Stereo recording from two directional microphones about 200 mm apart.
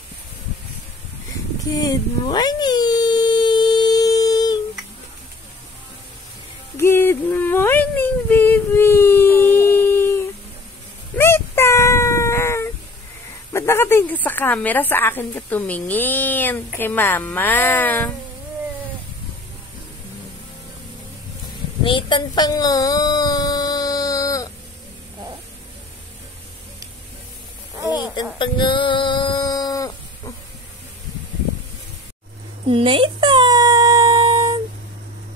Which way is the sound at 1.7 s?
15° left (ahead or behind).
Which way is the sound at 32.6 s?
25° right (ahead or behind).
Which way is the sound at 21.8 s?
25° left (ahead or behind).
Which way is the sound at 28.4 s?
25° left (ahead or behind).